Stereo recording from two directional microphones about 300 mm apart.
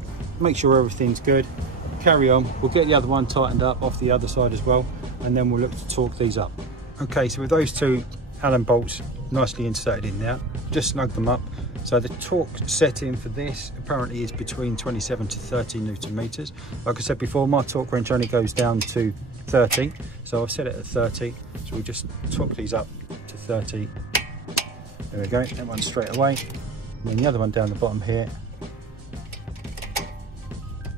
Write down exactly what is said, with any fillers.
make sure everything's good, carry on. We'll get the other one tightened up off the other side as well, and then we'll look to torque these up. Okay, so with those two Allen bolts nicely inserted in there, just snug them up. So the torque setting for this apparently is between twenty-seven to thirty newton meters. Like I said before, my torque wrench only goes down to thirty, so I've set it at thirty. So we'll just torque these up to thirty. There we go, that one straight away. And then the other one down the bottom here,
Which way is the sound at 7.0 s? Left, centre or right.
Centre.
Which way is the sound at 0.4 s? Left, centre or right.
Right.